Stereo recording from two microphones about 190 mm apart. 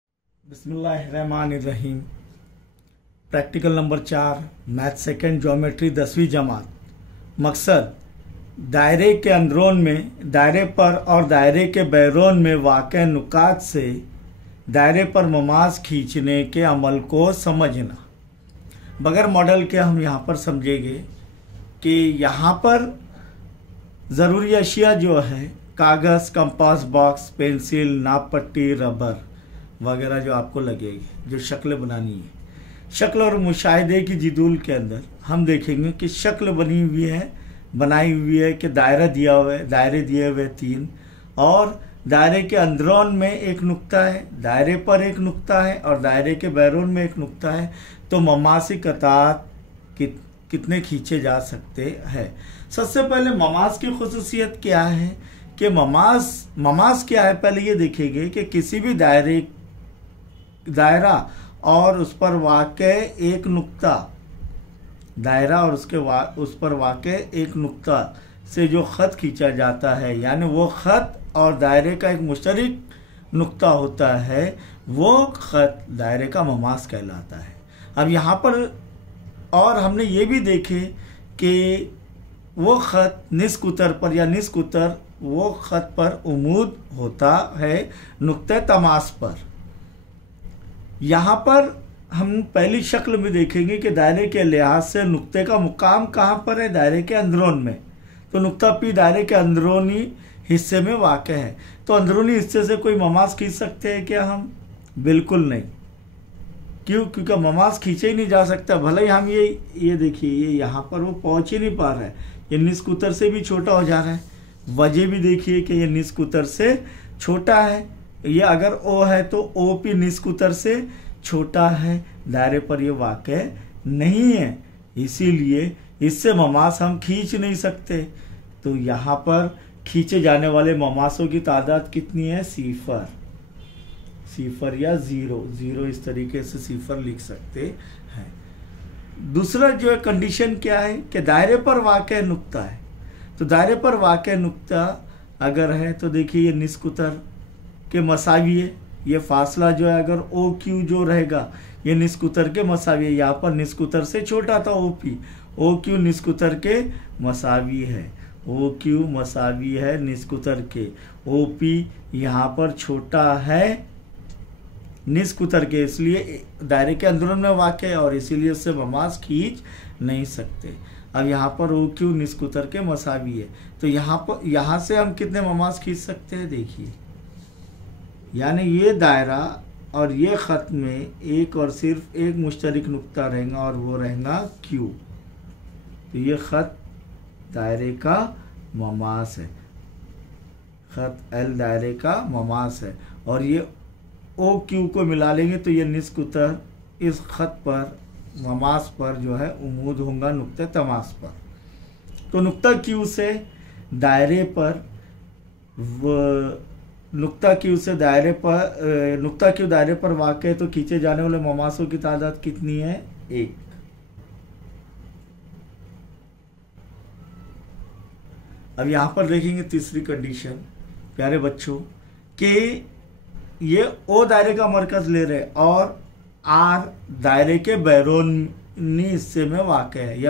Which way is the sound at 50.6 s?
65° left (ahead or behind).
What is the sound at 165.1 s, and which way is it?
Speech, 55° left (ahead or behind).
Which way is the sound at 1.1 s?
60° left (ahead or behind).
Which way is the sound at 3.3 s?
60° left (ahead or behind).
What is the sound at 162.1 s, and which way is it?
Speech, 55° left (ahead or behind).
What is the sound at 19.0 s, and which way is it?
A man's voice, 65° left (ahead or behind).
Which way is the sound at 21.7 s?
65° left (ahead or behind).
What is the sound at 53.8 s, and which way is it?
Speech, 65° left (ahead or behind).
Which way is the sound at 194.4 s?
60° left (ahead or behind).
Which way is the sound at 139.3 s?
65° left (ahead or behind).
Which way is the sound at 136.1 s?
45° left (ahead or behind).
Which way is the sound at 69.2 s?
65° left (ahead or behind).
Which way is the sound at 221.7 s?
65° left (ahead or behind).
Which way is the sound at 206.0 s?
60° left (ahead or behind).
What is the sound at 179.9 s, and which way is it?
Speech, 75° left (ahead or behind).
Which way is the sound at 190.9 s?
60° left (ahead or behind).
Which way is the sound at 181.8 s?
75° left (ahead or behind).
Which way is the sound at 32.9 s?
60° left (ahead or behind).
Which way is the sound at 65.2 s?
60° left (ahead or behind).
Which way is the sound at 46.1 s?
60° left (ahead or behind).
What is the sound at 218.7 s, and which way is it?
Speech, 60° left (ahead or behind).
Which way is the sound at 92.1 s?
60° left (ahead or behind).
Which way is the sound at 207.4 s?
55° left (ahead or behind).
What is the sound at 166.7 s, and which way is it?
Speech, 70° left (ahead or behind).